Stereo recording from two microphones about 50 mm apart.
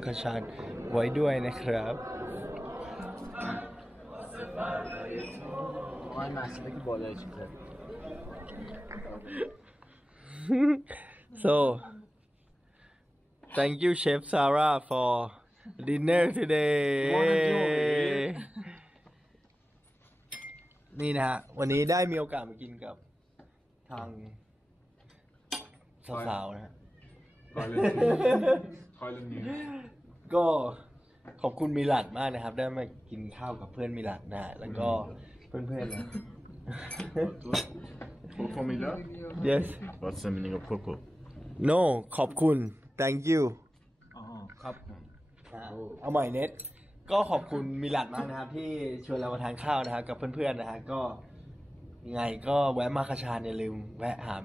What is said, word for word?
กระชานไว้ด้วยนะครับso thank you Chef Sarah for dinner today นี่นะฮะวันนี้ได้มีโอกาสมากินกับทางสาวๆนะฮะก็ขอบคุณมิลัดมากนะครับได้มากินข้าวกับเพื่อนมิลัดนะแล้วก็เพื่อนๆนะ Coco Milad? Yes. What's the meaning of Coco? No ขอบคุณ thank you อ๋อครับเอาใหม่เน็ตก็ขอบคุณมิลัดมากนะครับที่ชวนเรามาทานข้าวนะครับกับเพื่อนๆนะฮะก็ยังไงก็แวะมาคาชานอย่าลืมแวะหา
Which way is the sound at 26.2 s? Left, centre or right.
Right.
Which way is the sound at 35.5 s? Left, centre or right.
Centre.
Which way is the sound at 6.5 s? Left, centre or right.
Right.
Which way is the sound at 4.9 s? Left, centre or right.
Right.